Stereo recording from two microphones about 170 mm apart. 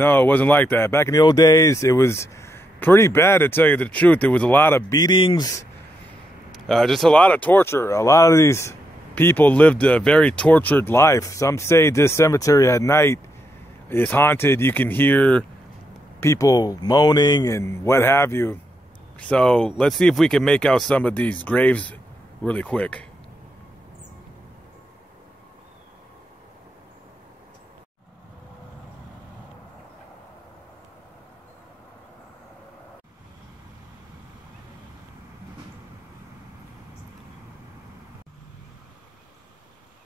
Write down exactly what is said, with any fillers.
No, it wasn't like that. Back in the old days, it was pretty bad, to tell you the truth. There was a lot of beatings, uh, just a lot of torture. A lot of these people lived a very tortured life. Some say this cemetery at night is haunted. You can hear people moaning and what have you. So let's see if we can make out some of these graves really quick.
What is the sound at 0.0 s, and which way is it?
Speech, 10° left (ahead or behind).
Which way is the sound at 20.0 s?
5° left (ahead or behind).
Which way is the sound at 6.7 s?
Centre (ahead or behind).